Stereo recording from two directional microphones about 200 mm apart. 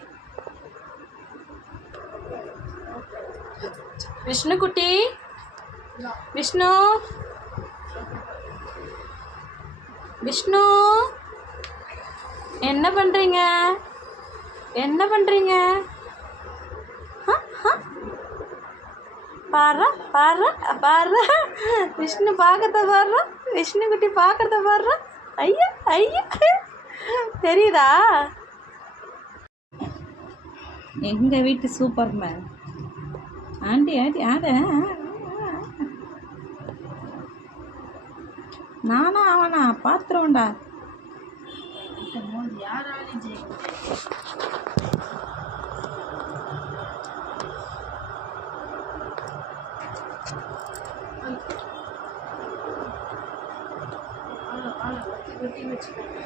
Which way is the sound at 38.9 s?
35° left (ahead or behind).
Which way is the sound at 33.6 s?
30° left (ahead or behind).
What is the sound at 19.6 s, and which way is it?
Speech, 5° left (ahead or behind).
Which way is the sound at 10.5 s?
Centre (ahead or behind).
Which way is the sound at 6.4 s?
Centre (ahead or behind).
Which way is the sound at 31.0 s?
30° left (ahead or behind).